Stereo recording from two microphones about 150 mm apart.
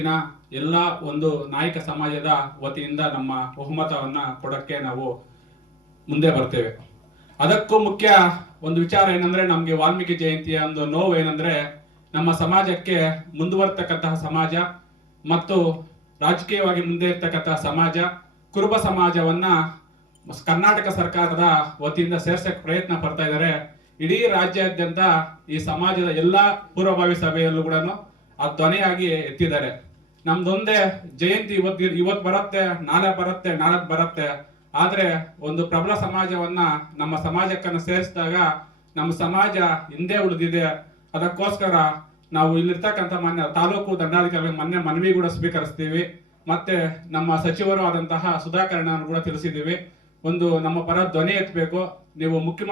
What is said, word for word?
ಎಲ್ಲ ಒಂದು ನಾಯಕ ಸಮಾಜದ ವತಿಯಿಂದ ನಮ್ಮ ಬಹುಮತವನ್ನ ಕೊಡಕ್ಕೆ ನಾವು ಮುಂದೆ ಬರ್ತೇವೆ. ಅದಕ್ಕೂ ಮುಖ್ಯ ಒಂದು ವಿಚಾರ ಏನಂದ್ರೆ ನಮ್ಗೆ ವಾಲ್ಮೀಕಿ ಜಯಂತಿಯ ಒಂದು ನೋವು ಏನಂದ್ರೆ ನಮ್ಮ ಸಮಾಜಕ್ಕೆ ಮುಂದುವರ್ತಕ್ಕಂತಹ ಸಮಾಜ ಮತ್ತು ರಾಜಕೀಯವಾಗಿ ಮುಂದೆ ಇರ್ತಕ್ಕಂತಹ ಸಮಾಜ ಕುರುಬ ಸಮಾಜವನ್ನ ಕರ್ನಾಟಕ ಸರ್ಕಾರದ ವತಿಯಿಂದ ಸೇರ್ಸಕ್ಕೆ ಪ್ರಯತ್ನ ಪಡ್ತಾ ಇದ್ದಾರೆ. ಇಡೀ ರಾಜ್ಯಾದ್ಯಂತ ಈ ಸಮಾಜದ ಎಲ್ಲಾ ಪೂರ್ವಭಾವಿ ಸಭೆಯಲ್ಲೂ ಕೂಡ ಆ ಧ್ವನಿಯಾಗಿ ಎತ್ತಿದ್ದಾರೆ. ನಮ್ದೊಂದೇ ಜಯಂತಿ ಇವತ್ತು ಇವತ್ತು ಬರುತ್ತೆ, ನಾಳೆ ಬರುತ್ತೆ, ನಾಳೆ ಬರುತ್ತೆ. ಆದ್ರೆ ಒಂದು ಪ್ರಬಲ ಸಮಾಜವನ್ನ ನಮ್ಮ ಸಮಾಜಕ್ಕನ್ನು ಸೇರಿಸಿದಾಗ ನಮ್ಮ ಸಮಾಜ ಹಿಂದೆ ಉಳಿದಿದೆ. ಅದಕ್ಕೋಸ್ಕರ ನಾವು ಇಲ್ಲಿರ್ತಕ್ಕಂಥ ಮಾನ್ಯ ತಾಲೂಕು ದಂಡಾಧಿಕಾರಿಗಳಿಗೆ ಮೊನ್ನೆ ಮನವಿ ಕೂಡ ಸ್ವೀಕರಿಸ್ತೀವಿ. ಮತ್ತೆ ನಮ್ಮ ಸಚಿವರು ಆದಂತಹ ಸುಧಾಕರ್ ಕೂಡ ತಿಳಿಸಿದ್ದೀವಿ. ಒಂದು ನಮ್ಮ ಪರ ಧ್ವನಿ ಎತ್ತಬೇಕು. ನೀವು ಮುಖ್ಯಮಂತ್ರಿ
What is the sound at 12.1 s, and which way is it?
Speech, 50° left (ahead or behind).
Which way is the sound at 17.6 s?
50° left (ahead or behind).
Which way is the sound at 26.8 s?
55° left (ahead or behind).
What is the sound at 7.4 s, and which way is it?
Speech, 50° left (ahead or behind).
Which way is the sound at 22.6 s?
55° left (ahead or behind).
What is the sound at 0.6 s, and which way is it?
Speech, 50° left (ahead or behind).